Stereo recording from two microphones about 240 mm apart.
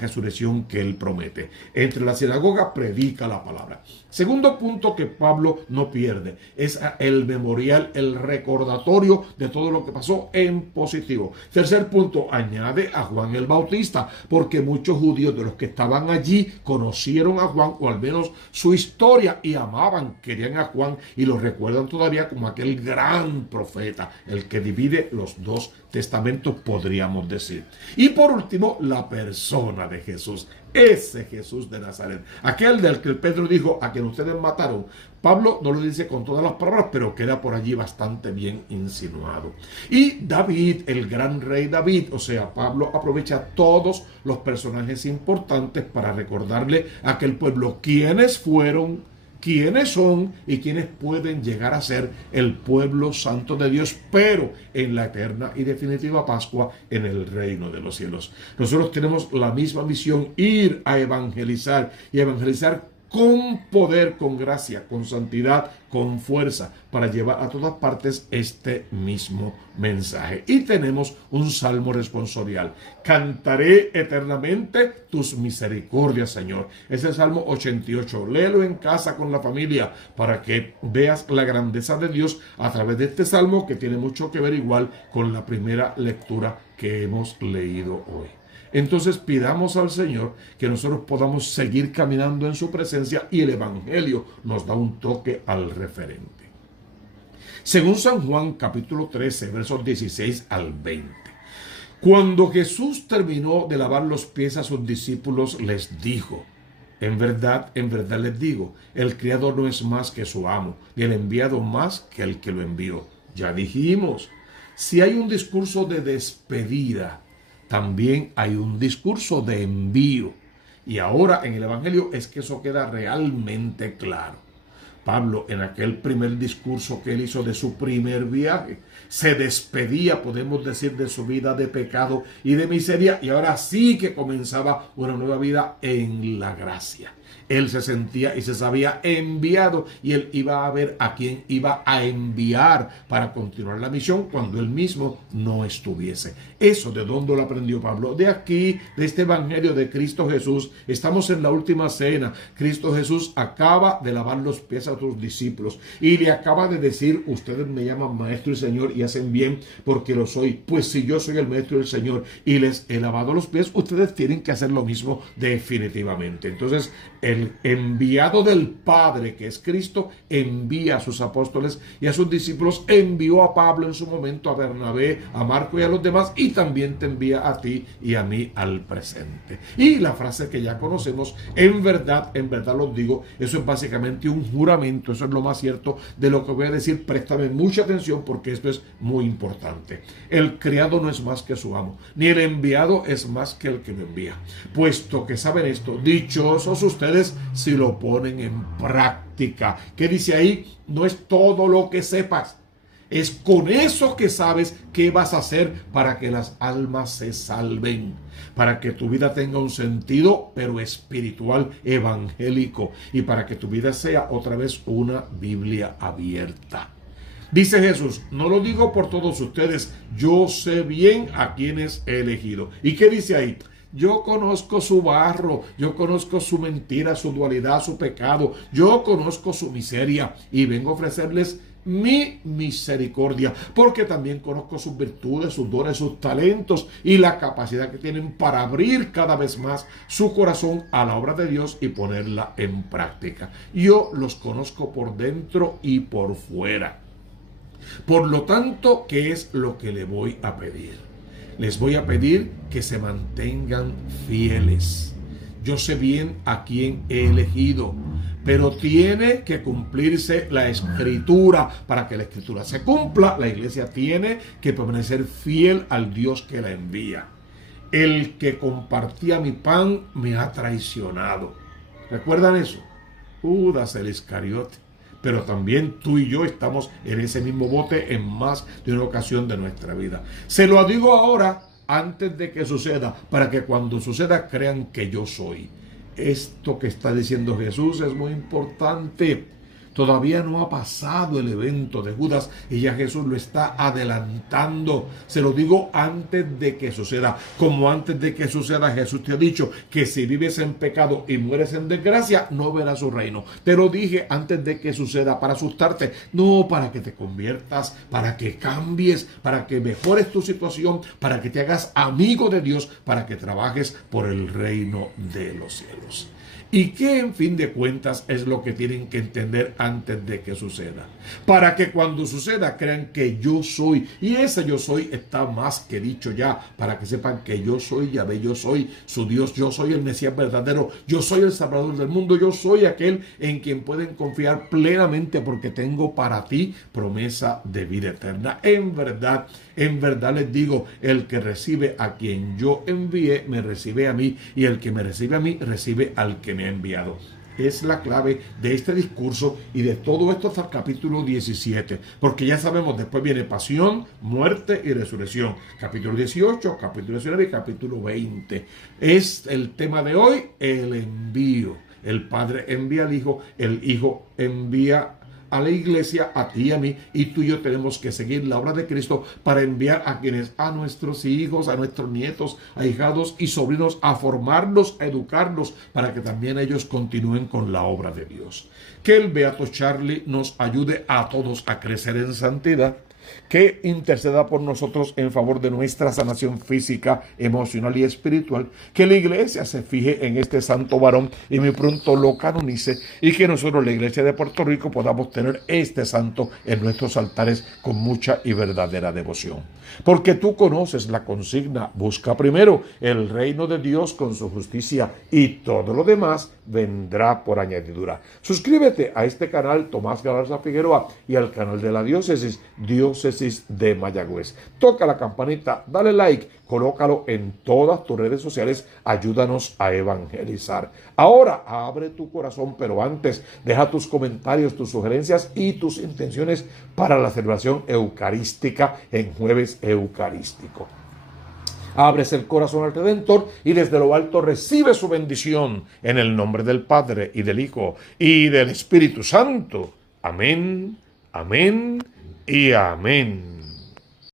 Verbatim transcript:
resurrección que él promete. Entre la sinagoga predica la palabra. Segundo punto que Pablo no pierde es el memorial, el recordatorio de todo lo que pasó en positivo. Tercer punto, añade a Juan el Bautista, porque muchos judíos de los que estaban allí conocieron a Juan, o al menos su historia, y amaban, querían a Juan y lo recuerdan todavía como aquel gran profeta, el que divide los dos testamentos, podríamos decir. Y por último, la persona de Jesús, ese Jesús de Nazaret, aquel del que Pedro dijo, a quien ustedes mataron. Pablo no lo dice con todas las palabras, pero queda por allí bastante bien insinuado. Y David, el gran rey David, o sea, Pablo aprovecha todos los personajes importantes para recordarle a aquel pueblo quiénes fueron, quiénes son y quiénes pueden llegar a ser el pueblo santo de Dios, pero en la eterna y definitiva Pascua en el reino de los cielos. Nosotros tenemos la misma misión, ir a evangelizar y evangelizar con poder, con gracia, con santidad, con fuerza, para llevar a todas partes este mismo mensaje. Y tenemos un salmo responsorial. Cantaré eternamente tus misericordias, Señor. Es el Salmo ochenta y ocho. Léelo en casa con la familia para que veas la grandeza de Dios a través de este salmo, que tiene mucho que ver igual con la primera lectura que hemos leído hoy. Entonces pidamos al Señor que nosotros podamos seguir caminando en su presencia, y el Evangelio nos da un toque al referente. Según San Juan capítulo trece, versos dieciséis al veinte. Cuando Jesús terminó de lavar los pies a sus discípulos, les dijo: En verdad, en verdad les digo, el criado no es más que su amo, ni el enviado más que el que lo envió. Ya dijimos, si hay un discurso de despedida, también hay un discurso de envío. Y ahora en el Evangelio es que eso queda realmente claro. Pablo, en aquel primer discurso que él hizo de su primer viaje, se despedía, podemos decir, de su vida de pecado y de miseria, y ahora sí que comenzaba una nueva vida en la gracia. Él se sentía y se sabía enviado, y él iba a ver a quién iba a enviar para continuar la misión cuando él mismo no estuviese. Eso, ¿de dónde lo aprendió Pablo? De aquí, de este Evangelio de Cristo Jesús. Estamos en la última cena. Cristo Jesús acaba de lavar los pies a sus discípulos y le acaba de decir: ustedes me llaman maestro y señor, y hacen bien porque lo soy. Pues si yo soy el maestro y el señor y les he lavado los pies, ustedes tienen que hacer lo mismo definitivamente. Entonces, el enviado del Padre, que es Cristo, envía a sus apóstoles y a sus discípulos. Envió a Pablo en su momento, a Bernabé, a Marco y a los demás, y también te envía a ti y a mí al presente. Y la frase que ya conocemos, en verdad, en verdad los digo, eso es básicamente un juramento. Eso es lo más cierto de lo que voy a decir. Préstame mucha atención porque esto es muy importante. El criado no es más que su amo, ni el enviado es más que el que me envía. Puesto que saben esto, dichosos ustedes si lo ponen en práctica. ¿Qué dice ahí? No es todo lo que sepas, es con eso que sabes qué vas a hacer para que las almas se salven, para que tu vida tenga un sentido, pero espiritual, evangélico, y para que tu vida sea otra vez una Biblia abierta. Dice Jesús: no lo digo por todos ustedes, yo sé bien a quienes he elegido. ¿Y qué dice ahí? Yo conozco su barro, yo conozco su mentira, su dualidad, su pecado, yo conozco su miseria, y vengo a ofrecerles mi misericordia, porque también conozco sus virtudes, sus dones, sus talentos y la capacidad que tienen para abrir cada vez más su corazón a la obra de Dios y ponerla en práctica. Yo los conozco por dentro y por fuera. Por lo tanto, ¿qué es lo que le voy a pedir? Les voy a pedir que se mantengan fieles. Yo sé bien a quién he elegido, pero tiene que cumplirse la Escritura. Para que la Escritura se cumpla, la iglesia tiene que permanecer fiel al Dios que la envía. El que compartía mi pan me ha traicionado. ¿Recuerdan eso? Judas el Iscariote. Pero también tú y yo estamos en ese mismo bote en más de una ocasión de nuestra vida. Se lo digo ahora, antes de que suceda, para que cuando suceda crean que yo soy. Esto que está diciendo Jesús es muy importante. Todavía no ha pasado el evento de Judas y ya Jesús lo está adelantando. Se lo digo antes de que suceda. Como antes de que suceda, Jesús te ha dicho que si vives en pecado y mueres en desgracia, no verás su reino. Te lo dije antes de que suceda para asustarte. No, para que te conviertas, para que cambies, para que mejores tu situación, para que te hagas amigo de Dios, para que trabajes por el reino de los cielos. ¿Y qué, en fin de cuentas, es lo que tienen que entender antes de que suceda? Para que cuando suceda crean que yo soy. Y ese yo soy está más que dicho ya. Para que sepan que yo soy Yahvé, yo soy su Dios, yo soy el Mesías verdadero, yo soy el Salvador del mundo, yo soy aquel en quien pueden confiar plenamente porque tengo para ti promesa de vida eterna. En verdad, en verdad les digo, el que recibe a quien yo envié, me recibe a mí. Y el que me recibe a mí, recibe al que me enviado. Es la clave de este discurso y de todo esto hasta el capítulo diecisiete, porque ya sabemos, después viene pasión, muerte y resurrección. Capítulo dieciocho, capítulo diecinueve y capítulo veinte. Es el tema de hoy, el envío. El Padre envía al Hijo, el Hijo envía a la iglesia, a ti y a mí, y tú y yo tenemos que seguir la obra de Cristo para enviar a quienes, a nuestros hijos, a nuestros nietos, ahijados y sobrinos, a formarlos, a educarlos, para que también ellos continúen con la obra de Dios. Que el Beato Charlie nos ayude a todos a crecer en santidad, que interceda por nosotros en favor de nuestra sanación física, emocional y espiritual, que la iglesia se fije en este santo varón y muy pronto lo canonice, y que nosotros, la iglesia de Puerto Rico, podamos tener este santo en nuestros altares con mucha y verdadera devoción. Porque tú conoces la consigna: busca primero el reino de Dios con su justicia y todo lo demás vendrá por añadidura. Suscríbete a este canal Tomás Galarza Figueroa y al canal de la diócesis, Diócesis de Mayagüez. Toca la campanita, dale like, colócalo en todas tus redes sociales, ayúdanos a evangelizar. Ahora abre tu corazón, pero antes deja tus comentarios, tus sugerencias y tus intenciones para la celebración eucarística en jueves eucarístico. Abres el corazón al Redentor y desde lo alto recibe su bendición en el nombre del Padre y del Hijo y del Espíritu Santo. Amén, amén y amén.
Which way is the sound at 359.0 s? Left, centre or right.
Right.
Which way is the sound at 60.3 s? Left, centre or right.
Right.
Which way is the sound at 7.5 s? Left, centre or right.
Right.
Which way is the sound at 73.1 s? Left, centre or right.
Right.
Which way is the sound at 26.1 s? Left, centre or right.
Right.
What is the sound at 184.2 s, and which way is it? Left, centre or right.
Speech, right.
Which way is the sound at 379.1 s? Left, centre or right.
Right.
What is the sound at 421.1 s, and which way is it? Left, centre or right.
Speech, centre.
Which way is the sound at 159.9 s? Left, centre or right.
Right.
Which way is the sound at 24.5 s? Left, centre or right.
Right.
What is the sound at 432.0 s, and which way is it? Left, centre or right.
Speech, centre.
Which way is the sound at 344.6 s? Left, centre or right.
Right.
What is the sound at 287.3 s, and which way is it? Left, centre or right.
Speech, right.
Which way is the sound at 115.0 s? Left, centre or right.
Right.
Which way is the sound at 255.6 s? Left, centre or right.
Right.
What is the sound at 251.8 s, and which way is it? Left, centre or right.
Speech, right.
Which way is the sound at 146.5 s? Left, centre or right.
Right.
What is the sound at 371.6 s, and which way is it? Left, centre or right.
Speech, right.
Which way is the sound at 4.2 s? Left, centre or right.
Right.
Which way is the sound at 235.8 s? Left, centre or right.
Right.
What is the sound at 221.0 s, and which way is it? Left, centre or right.
Speech, right.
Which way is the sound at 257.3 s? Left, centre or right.
Right.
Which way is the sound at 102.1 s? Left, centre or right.
Right.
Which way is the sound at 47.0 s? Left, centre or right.
Right.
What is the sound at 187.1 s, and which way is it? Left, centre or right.
Speech, right.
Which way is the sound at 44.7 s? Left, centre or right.
Right.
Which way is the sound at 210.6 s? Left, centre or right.
Right.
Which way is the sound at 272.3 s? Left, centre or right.
Right.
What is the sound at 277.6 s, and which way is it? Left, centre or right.
Speech, right.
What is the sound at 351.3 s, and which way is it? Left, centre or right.
Speech, right.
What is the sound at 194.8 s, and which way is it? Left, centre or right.
Speech, right.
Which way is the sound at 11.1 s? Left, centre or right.
Right.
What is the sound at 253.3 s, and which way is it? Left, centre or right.
Speech, right.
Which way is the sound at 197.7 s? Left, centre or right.
Right.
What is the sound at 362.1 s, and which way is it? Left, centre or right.
Speech, right.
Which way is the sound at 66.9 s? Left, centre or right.
Right.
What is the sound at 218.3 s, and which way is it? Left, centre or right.
Speech, right.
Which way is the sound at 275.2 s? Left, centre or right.
Right.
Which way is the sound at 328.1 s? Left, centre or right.
Right.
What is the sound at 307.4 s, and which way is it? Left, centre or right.
Speech, right.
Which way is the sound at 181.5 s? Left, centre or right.
Right.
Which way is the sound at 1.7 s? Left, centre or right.
Right.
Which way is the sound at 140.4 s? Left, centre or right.
Right.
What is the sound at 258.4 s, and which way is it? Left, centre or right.
Speech, right.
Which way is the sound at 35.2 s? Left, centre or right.
Right.